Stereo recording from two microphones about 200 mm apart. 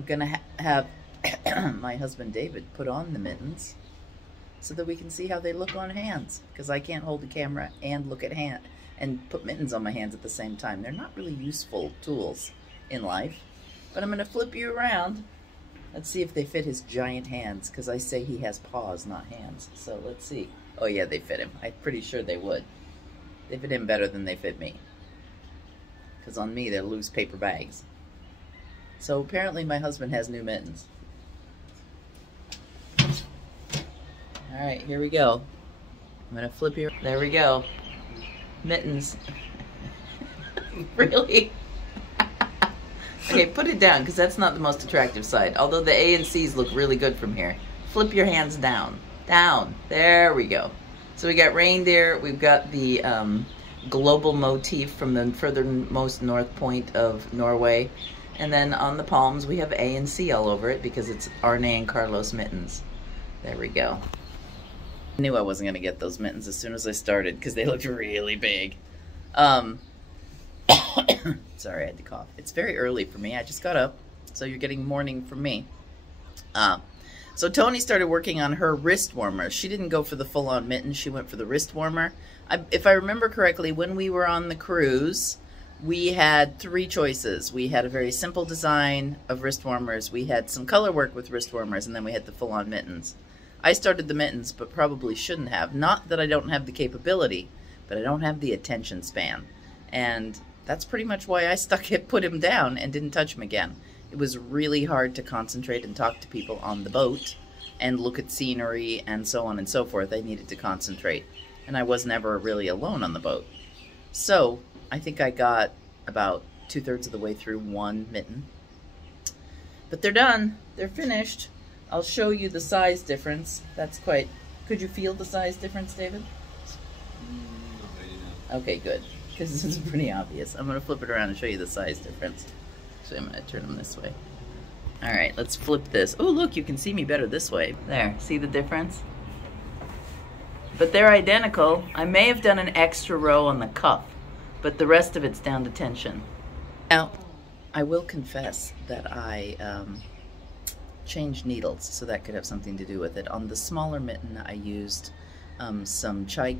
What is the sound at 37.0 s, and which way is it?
Speech, 15° right (ahead or behind).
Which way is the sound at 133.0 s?
20° right (ahead or behind).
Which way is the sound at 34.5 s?
30° right (ahead or behind).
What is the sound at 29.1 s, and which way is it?
Speech, 15° right (ahead or behind).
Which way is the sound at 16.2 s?
15° right (ahead or behind).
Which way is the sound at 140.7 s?
Centre (ahead or behind).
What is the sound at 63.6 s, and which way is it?
Speech, 15° right (ahead or behind).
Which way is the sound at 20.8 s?
15° right (ahead or behind).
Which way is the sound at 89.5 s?
Centre (ahead or behind).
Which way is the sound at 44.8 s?
15° right (ahead or behind).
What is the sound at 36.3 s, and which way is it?
Speech, 5° right (ahead or behind).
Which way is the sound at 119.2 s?
5° right (ahead or behind).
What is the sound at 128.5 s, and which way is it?
Speech, 10° right (ahead or behind).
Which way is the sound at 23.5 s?
15° right (ahead or behind).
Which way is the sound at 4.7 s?
10° right (ahead or behind).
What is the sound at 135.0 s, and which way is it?
Speech, 5° left (ahead or behind).